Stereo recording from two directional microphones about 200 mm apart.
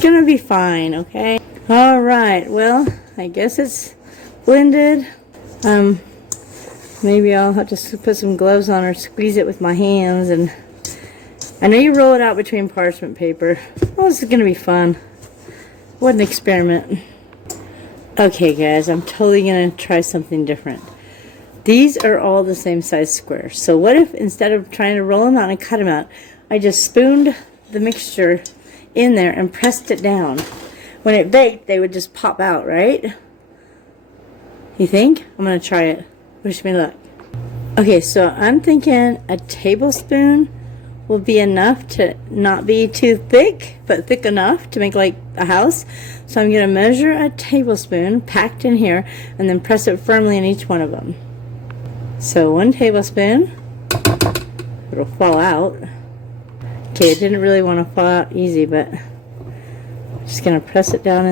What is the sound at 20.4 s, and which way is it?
Speech, 45° left (ahead or behind).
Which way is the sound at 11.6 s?
50° left (ahead or behind).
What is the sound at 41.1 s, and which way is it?
A woman's voice, 40° left (ahead or behind).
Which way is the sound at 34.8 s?
55° left (ahead or behind).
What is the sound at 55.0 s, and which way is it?
A woman's voice, 45° left (ahead or behind).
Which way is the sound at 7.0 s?
50° left (ahead or behind).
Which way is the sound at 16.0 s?
55° left (ahead or behind).